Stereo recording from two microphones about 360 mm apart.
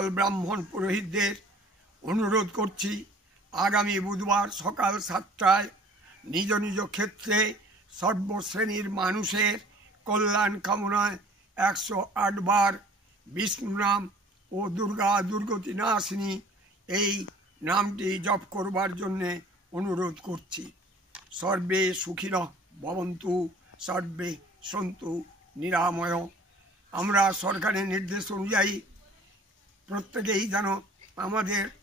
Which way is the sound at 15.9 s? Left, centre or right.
Centre.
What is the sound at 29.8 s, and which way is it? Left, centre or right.
Speech, centre.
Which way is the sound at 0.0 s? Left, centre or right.
Centre.